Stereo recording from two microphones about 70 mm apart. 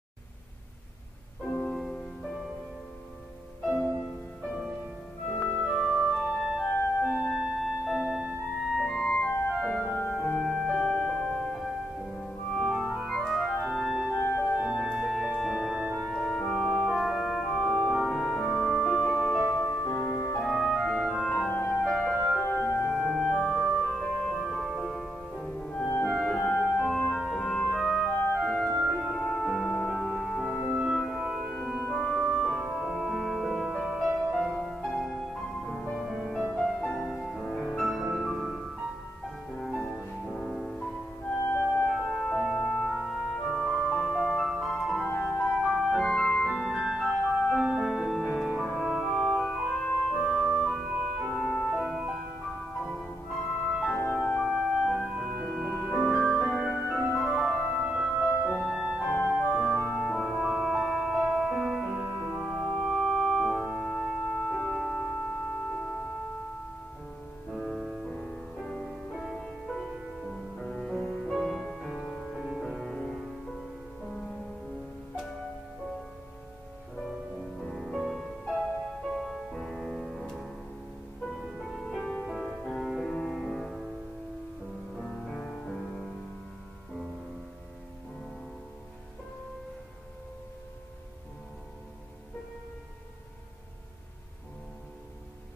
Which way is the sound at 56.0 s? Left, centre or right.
Centre.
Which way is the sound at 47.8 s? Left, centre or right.
Centre.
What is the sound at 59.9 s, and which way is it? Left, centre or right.
Music, centre.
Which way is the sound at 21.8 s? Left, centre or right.
Centre.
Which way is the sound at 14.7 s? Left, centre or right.
Centre.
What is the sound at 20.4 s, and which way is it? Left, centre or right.
Music, centre.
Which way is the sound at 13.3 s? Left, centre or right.
Centre.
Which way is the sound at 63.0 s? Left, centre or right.
Centre.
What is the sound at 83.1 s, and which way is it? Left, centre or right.
Music, centre.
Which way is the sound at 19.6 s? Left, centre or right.
Left.